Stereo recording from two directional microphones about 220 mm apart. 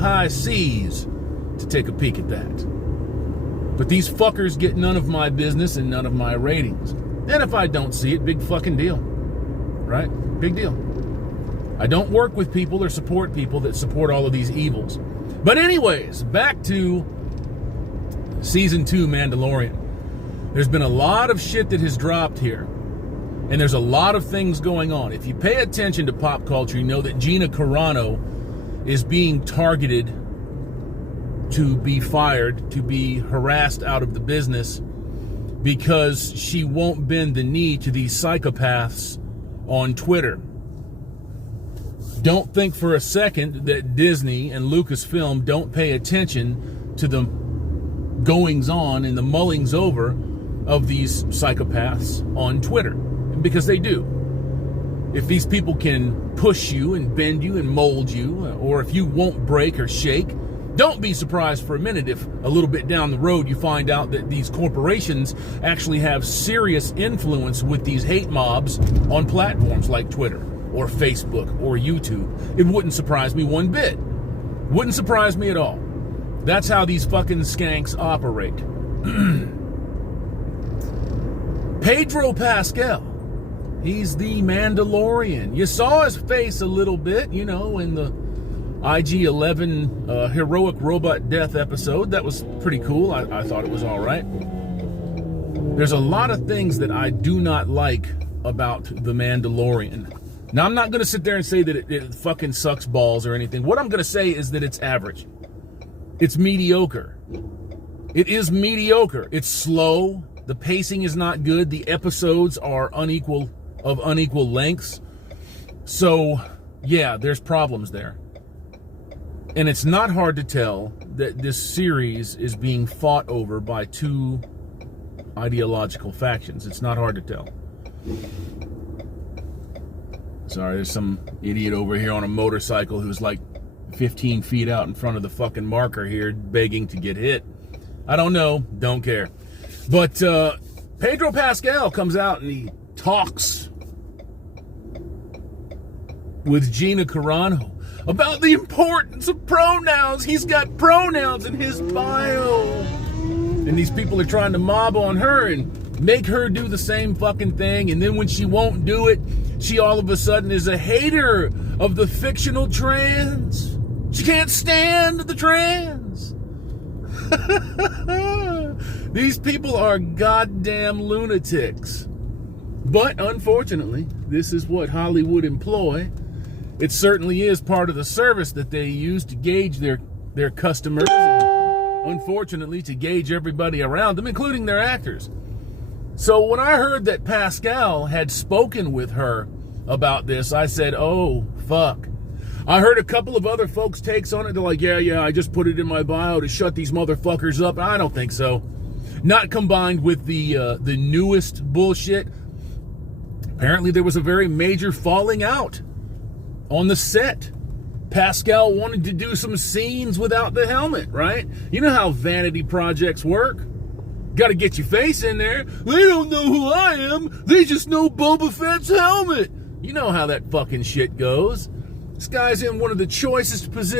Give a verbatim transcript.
high seas to take a peek at that. But these fuckers get none of my business and none of my ratings. And if I don't see it, big fucking deal. Right? Big deal. I don't work with people or support people that support all of these evils. But anyways, back to Season two Mandalorian. There's been a lot of shit that has dropped here. And there's a lot of things going on. If you pay attention to pop culture, you know that Gina Carano is being targeted to be fired, to be harassed out of the business because she won't bend the knee to these psychopaths on Twitter. Don't think for a second that Disney and Lucasfilm don't pay attention to the goings on and the mullings over of these psychopaths on Twitter, because they do. If these people can push you and bend you and mold you, or if you won't break or shake, don't be surprised for a minute if a little bit down the road you find out that these corporations actually have serious influence with these hate mobs on platforms like Twitter or Facebook or YouTube. It wouldn't surprise me one bit. Wouldn't surprise me at all. That's how these fucking skanks operate. Pedro Pascal. He's the Mandalorian. You saw his face a little bit, you know, in the I G eleven uh, Heroic Robot Death episode. That was pretty cool. I, I thought it was all right. There's a lot of things that I do not like about the Mandalorian. Now, I'm not going to sit there and say that it, it fucking sucks balls or anything. What I'm going to say is that it's average. It's mediocre. It is mediocre. It's slow. The pacing is not good. The episodes are unequal, of unequal lengths. So, yeah, there's problems there. And it's not hard to tell that this series is being fought over by two ideological factions. It's not hard to tell. Sorry, there's some idiot over here on a motorcycle who's like fifteen feet out in front of the fucking marker here begging to get hit. I don't know. Don't care. But uh, Pedro Pascal comes out and he talks with Gina Carano about the importance of pronouns. He's got pronouns in his bio. And these people are trying to mob on her and make her do the same fucking thing. And then when she won't do it, she all of a sudden is a hater of the fictional trans. She can't stand the trans. These people are goddamn lunatics. But unfortunately, this is what Hollywood employ. It certainly is part of the service that they use to gauge their, their customers. And unfortunately, to gauge everybody around them, including their actors. So when I heard that Pascal had spoken with her about this, I said, oh, fuck. I heard a couple of other folks' takes on it. They're like, yeah, yeah, I just put it in my bio to shut these motherfuckers up. I don't think so. Not combined with the uh, the newest bullshit. Apparently there was a very major falling out on the set. Pascal wanted to do some scenes without the helmet, right? You know how vanity projects work. Got to get your face in there. They don't know who I am. They just know Boba Fett's helmet. You know how that fucking shit goes. This guy's in one of the choicest positions.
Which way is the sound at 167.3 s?
15° left (ahead or behind).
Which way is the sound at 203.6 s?
15° left (ahead or behind).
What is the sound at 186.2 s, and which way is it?
Speech, 15° left (ahead or behind).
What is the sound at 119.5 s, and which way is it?
Speech, 15° left (ahead or behind).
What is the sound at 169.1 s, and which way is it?
Speech, 15° left (ahead or behind).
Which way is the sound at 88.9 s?
15° left (ahead or behind).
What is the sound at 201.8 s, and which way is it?
Speech, 15° left (ahead or behind).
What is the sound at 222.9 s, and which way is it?
Speech, 15° left (ahead or behind).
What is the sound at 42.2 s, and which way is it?
A man's voice, 20° left (ahead or behind).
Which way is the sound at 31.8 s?
15° left (ahead or behind).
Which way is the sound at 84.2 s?
15° left (ahead or behind).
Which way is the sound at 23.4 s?
15° left (ahead or behind).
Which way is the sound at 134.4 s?
20° left (ahead or behind).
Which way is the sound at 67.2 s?
15° left (ahead or behind).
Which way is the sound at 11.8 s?
15° left (ahead or behind).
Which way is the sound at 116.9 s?
15° left (ahead or behind).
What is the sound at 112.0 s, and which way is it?
Speech, 15° left (ahead or behind).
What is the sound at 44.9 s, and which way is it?
A man's voice, 15° left (ahead or behind).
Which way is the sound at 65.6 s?
15° left (ahead or behind).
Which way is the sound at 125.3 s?
15° left (ahead or behind).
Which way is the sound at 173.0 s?
10° left (ahead or behind).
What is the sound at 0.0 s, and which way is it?
Speech, 15° left (ahead or behind).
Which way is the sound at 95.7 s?
15° left (ahead or behind).